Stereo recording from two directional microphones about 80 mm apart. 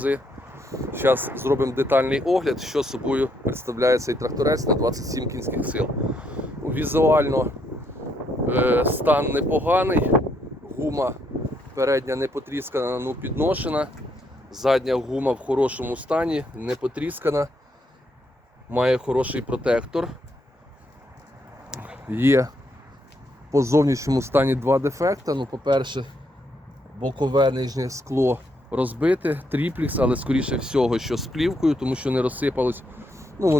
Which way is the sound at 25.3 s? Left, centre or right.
Right.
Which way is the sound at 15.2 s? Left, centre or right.
Centre.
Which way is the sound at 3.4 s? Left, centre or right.
Right.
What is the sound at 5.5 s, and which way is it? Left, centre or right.
Speech, centre.